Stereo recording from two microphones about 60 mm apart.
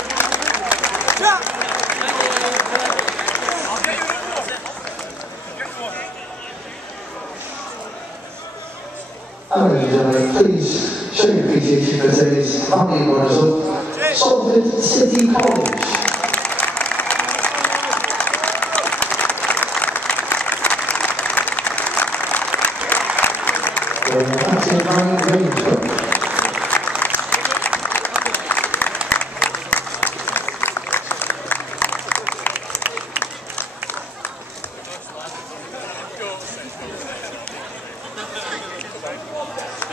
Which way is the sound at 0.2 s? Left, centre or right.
Left.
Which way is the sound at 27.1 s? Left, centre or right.
Left.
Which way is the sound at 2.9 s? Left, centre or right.
Left.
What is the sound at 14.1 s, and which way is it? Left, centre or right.
A man's voice, right.